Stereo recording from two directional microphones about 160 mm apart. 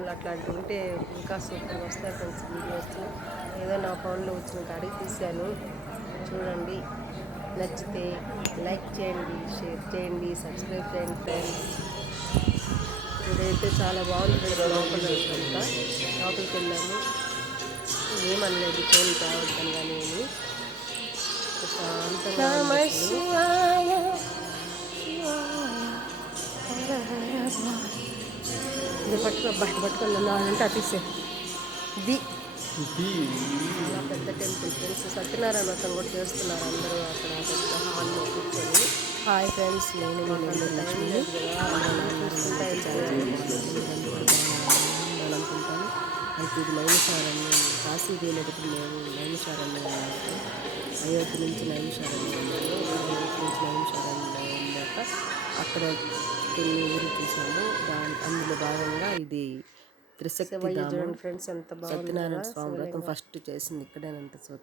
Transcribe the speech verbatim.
అట్లాంటివి ఉంటే ఇంకా సూపర్ వస్తాయి ఫ్రెండ్స్ వీడియోస్. ఏదో నా ఫోన్లో వచ్చిన కాడికి తీశాను, చూడండి. నచ్చితే లైక్ చేయండి, షేర్ చేయండి, సబ్స్క్రైబ్ చేయండి ఫ్రెండ్స్. ఇదైతే చాలా బాగుంటుంది. లోపల అంతా లోపలికి వెళ్ళాము, ఏమనలేదు ఫోన్ కావద్దని కానీ ఏమి ప్రశాంతంగా. ఇది పట్టుకో, బయట పట్టుకొని అంటే అతిసే ఇది చాలా పెద్ద టెంపుల్ ఫ్రెండ్స్. సత్యనారాయణ వ్రతం కూడా చేస్తున్నారు అందరూ అక్కడ పెద్ద హాల్లో కూర్చొని. హాయ్ ఫ్రెండ్స్, నేను లక్ష్మి చూసుకుంటా అనుకుంటాను. అయితే ఇది నైమిషారణ్యం, కాశీకి వెళ్ళేటప్పుడు మేము నైమిషారణ్యం వెళ్ళాము. అయోధ్య నుంచి నైమిషారణ్యం వెళ్ళాము. అయోధ్య నుంచి నైమిషారణ్యం వెళ్ళాక అక్కడ కొన్ని ఊరు చూసాము. దాని అందులో భాగంగా ఇది త్రిశక్తి ధామం. ఫ్రెండ్స్ ఎంత బాగుంది. సత్యనారాయణ స్వామి వ్రతం ఫస్ట్ చేసింది ఇక్కడేనంట.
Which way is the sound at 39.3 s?
50° right (ahead or behind).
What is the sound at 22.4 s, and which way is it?
Music, 10° right (ahead or behind).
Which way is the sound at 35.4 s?
10° right (ahead or behind).